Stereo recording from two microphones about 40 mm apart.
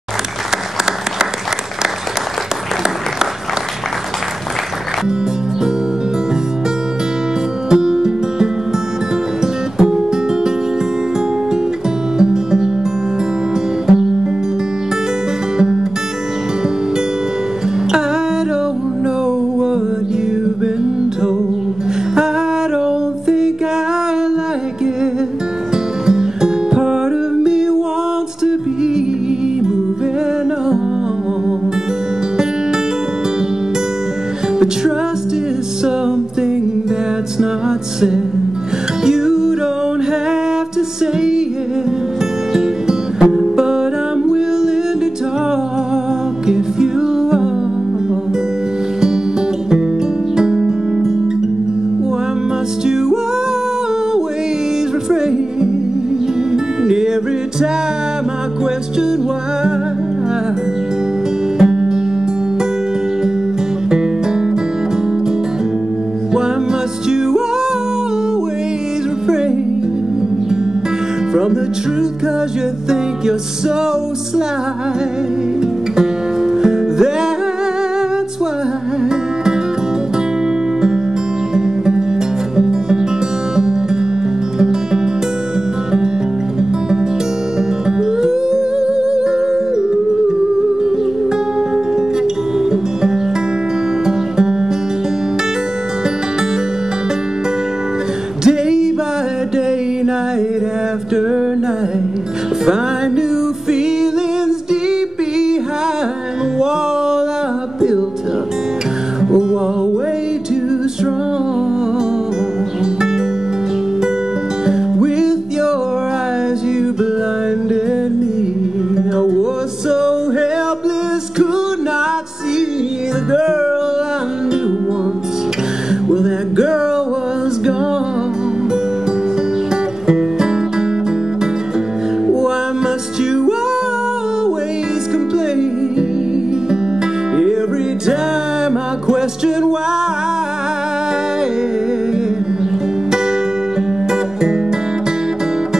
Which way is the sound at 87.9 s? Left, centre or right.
Centre.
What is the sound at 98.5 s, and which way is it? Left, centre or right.
Music, centre.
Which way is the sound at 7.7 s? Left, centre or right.
Centre.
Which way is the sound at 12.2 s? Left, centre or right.
Centre.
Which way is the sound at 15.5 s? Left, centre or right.
Centre.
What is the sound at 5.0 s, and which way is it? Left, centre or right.
Music, centre.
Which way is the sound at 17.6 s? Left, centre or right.
Centre.